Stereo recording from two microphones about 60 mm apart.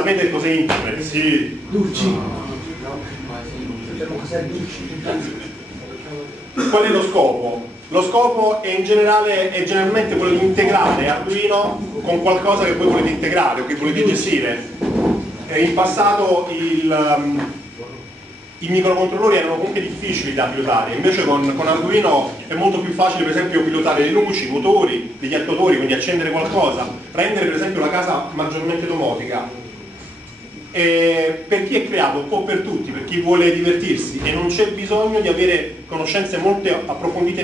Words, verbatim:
Sapete cosa interpreti? Sì. Dulci. Qual è lo scopo? Lo scopo è in generale è generalmente quello di integrare Arduino con qualcosa che poi volete integrare o che volete gestire. In passato il, um, i microcontrollori erano comunque difficili da pilotare, invece con, con Arduino è molto più facile per esempio pilotare le luci, i motori, degli attuatori, quindi accendere qualcosa, rendere per esempio la casa maggiormente domotica. E per chi è creato, un po' per tutti, per chi vuole divertirsi e non c'è bisogno di avere conoscenze molto approfondite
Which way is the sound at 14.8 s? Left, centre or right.
Centre.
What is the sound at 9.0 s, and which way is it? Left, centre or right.
A man's voice, right.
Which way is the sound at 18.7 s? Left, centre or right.
Right.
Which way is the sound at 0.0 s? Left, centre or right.
Right.